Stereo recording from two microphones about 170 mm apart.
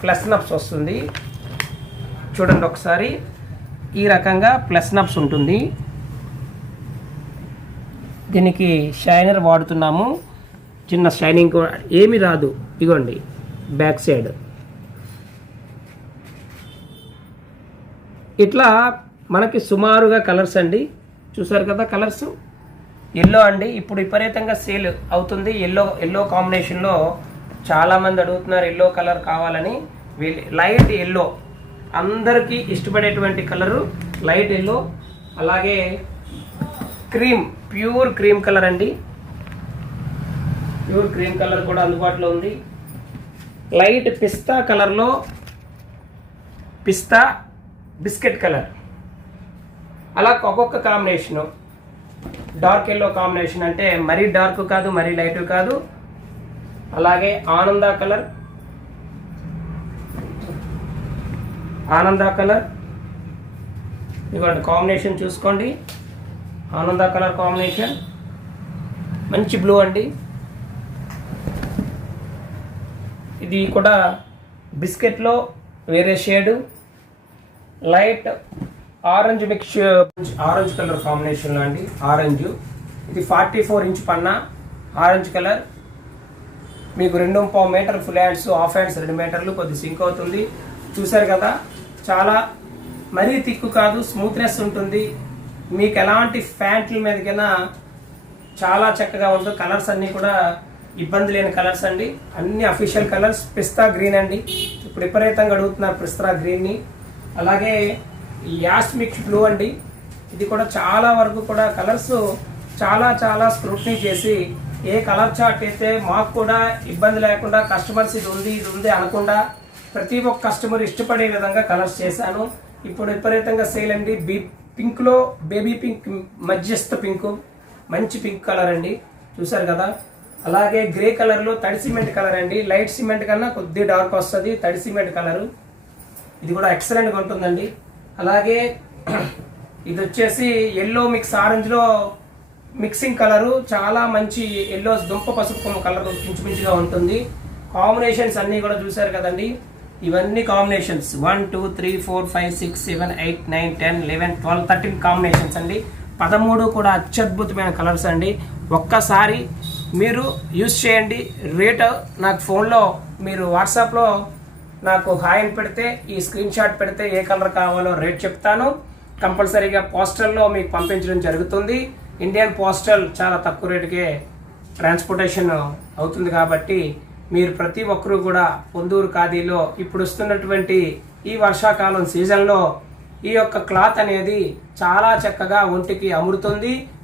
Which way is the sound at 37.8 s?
Centre (ahead or behind).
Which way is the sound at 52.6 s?
25° right (ahead or behind).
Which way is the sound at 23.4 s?
15° left (ahead or behind).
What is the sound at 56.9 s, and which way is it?
Speech, 25° right (ahead or behind).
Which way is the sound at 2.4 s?
5° right (ahead or behind).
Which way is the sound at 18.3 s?
20° right (ahead or behind).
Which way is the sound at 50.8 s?
25° right (ahead or behind).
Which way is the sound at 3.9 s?
15° right (ahead or behind).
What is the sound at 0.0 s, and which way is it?
Speech, 15° right (ahead or behind).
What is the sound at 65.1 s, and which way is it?
Speech, 45° right (ahead or behind).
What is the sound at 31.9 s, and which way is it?
Speech, 10° right (ahead or behind).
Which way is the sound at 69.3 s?
30° right (ahead or behind).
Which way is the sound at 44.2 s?
25° right (ahead or behind).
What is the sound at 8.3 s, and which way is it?
Speech, 45° right (ahead or behind).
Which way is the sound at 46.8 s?
5° right (ahead or behind).